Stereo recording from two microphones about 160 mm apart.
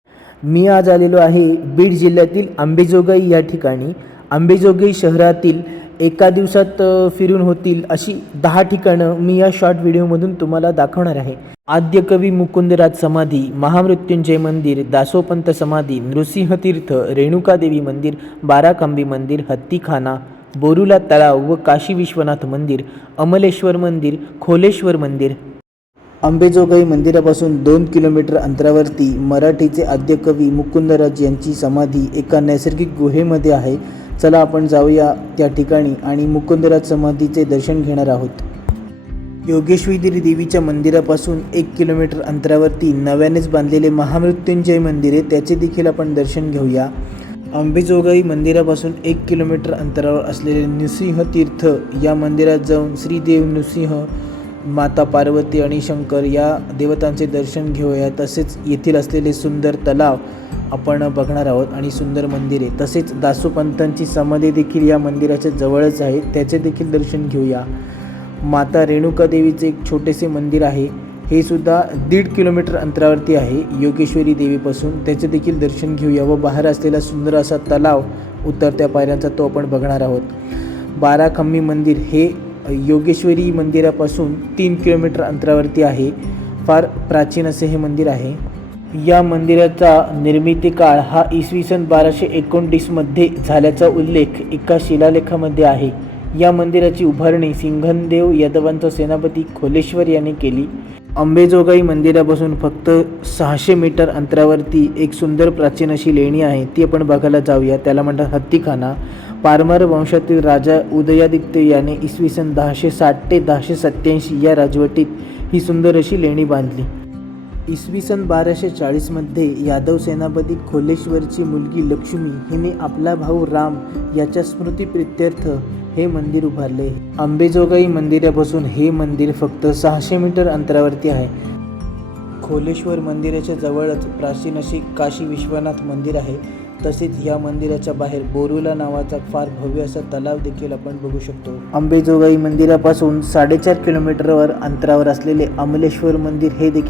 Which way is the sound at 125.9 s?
25° left (ahead or behind).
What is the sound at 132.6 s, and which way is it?
Speech, 35° left (ahead or behind).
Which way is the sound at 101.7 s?
15° left (ahead or behind).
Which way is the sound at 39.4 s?
20° left (ahead or behind).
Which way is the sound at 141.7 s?
30° left (ahead or behind).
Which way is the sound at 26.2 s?
30° left (ahead or behind).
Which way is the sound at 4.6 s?
10° left (ahead or behind).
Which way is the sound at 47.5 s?
45° left (ahead or behind).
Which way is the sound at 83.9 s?
15° left (ahead or behind).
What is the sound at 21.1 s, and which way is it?
A man's voice, 15° left (ahead or behind).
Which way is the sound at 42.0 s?
20° left (ahead or behind).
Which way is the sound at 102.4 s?
Centre (ahead or behind).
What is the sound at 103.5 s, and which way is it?
A man's voice, 15° left (ahead or behind).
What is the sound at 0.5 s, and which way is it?
A man's voice, 25° left (ahead or behind).